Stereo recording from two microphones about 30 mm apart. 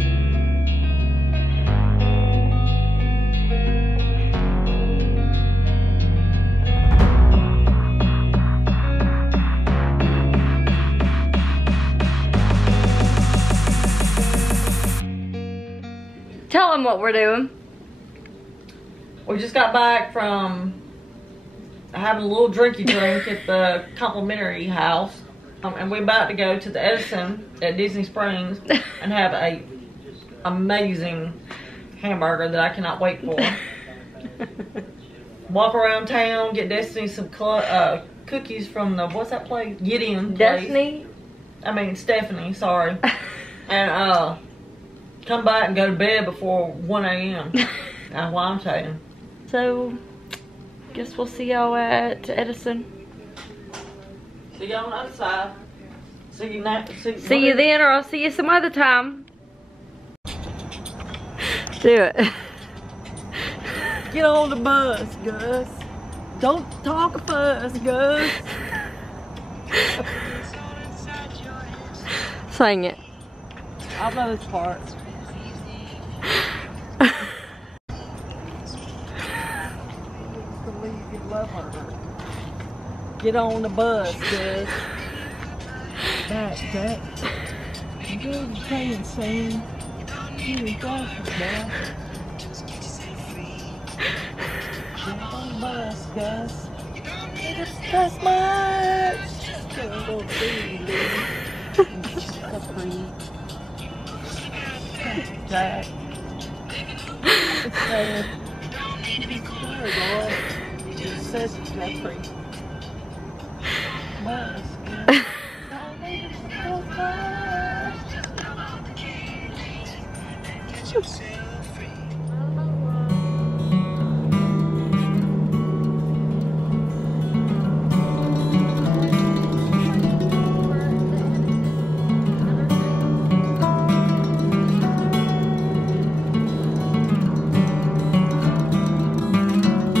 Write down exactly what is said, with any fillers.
Tell them what we're doing. We just got back from having a little drinky drink at the complimentary house. Um, and we're about to go to the Edison at Disney Springs and have a amazing hamburger that I cannot wait for. Walk around town, get Destiny some uh, cookies from the, what's that place? Gideon place. Destiny? I mean, Stephanie, sorry. And uh, come back and go to bed before one A M That's what I'm saying. So, guess we'll see y'all at Edison. See you on the other side. See you now. See, see you then, or I'll see you some other time. Do it. Get on the bus, Gus. Don't talk fuss, Gus. Sing it. I know this part. Believe you love her. Get on the bus, Gus. Back, back. Good playing, Sam. You got it, man. Get on the bus, Gus. It's this much. Get on the bus, Capri. Jack. It's sad. Sorry, boy. It says Capri. Bus, Gus.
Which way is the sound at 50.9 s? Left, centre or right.
Centre.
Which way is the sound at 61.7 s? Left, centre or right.
Centre.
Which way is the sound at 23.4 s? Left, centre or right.
Centre.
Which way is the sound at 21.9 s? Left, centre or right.
Centre.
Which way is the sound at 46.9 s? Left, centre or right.
Centre.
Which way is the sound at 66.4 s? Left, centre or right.
Centre.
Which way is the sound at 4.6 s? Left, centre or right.
Right.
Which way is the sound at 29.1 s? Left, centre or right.
Centre.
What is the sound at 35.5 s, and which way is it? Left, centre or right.
A woman's voice, centre.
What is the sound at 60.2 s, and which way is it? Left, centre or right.
Vehicle, right.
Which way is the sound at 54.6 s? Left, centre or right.
Centre.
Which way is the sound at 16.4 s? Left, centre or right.
Left.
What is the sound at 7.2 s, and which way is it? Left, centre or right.
Music, right.